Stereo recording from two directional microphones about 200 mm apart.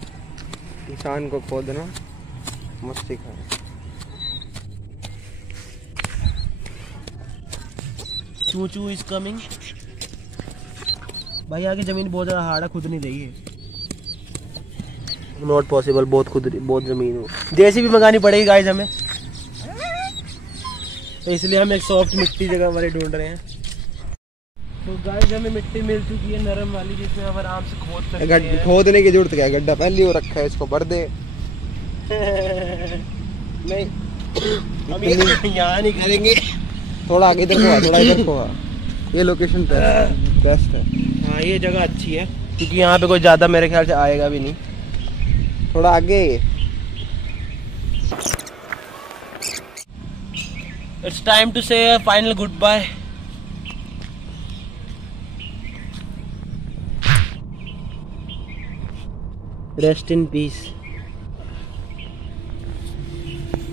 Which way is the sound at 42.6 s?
15° right (ahead or behind).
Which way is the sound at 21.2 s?
30° right (ahead or behind).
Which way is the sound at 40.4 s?
30° left (ahead or behind).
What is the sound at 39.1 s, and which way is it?
Speech, 25° left (ahead or behind).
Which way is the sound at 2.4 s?
10° left (ahead or behind).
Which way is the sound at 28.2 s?
40° left (ahead or behind).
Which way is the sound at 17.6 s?
Centre (ahead or behind).